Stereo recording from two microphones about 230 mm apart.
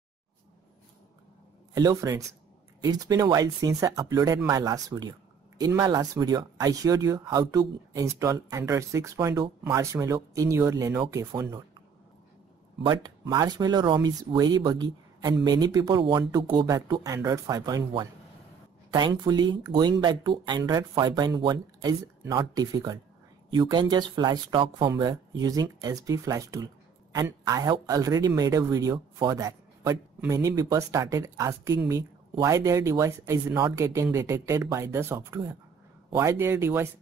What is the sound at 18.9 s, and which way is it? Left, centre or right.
Speech, centre.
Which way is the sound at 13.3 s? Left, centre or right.
Centre.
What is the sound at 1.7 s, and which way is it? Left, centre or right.
Speech, centre.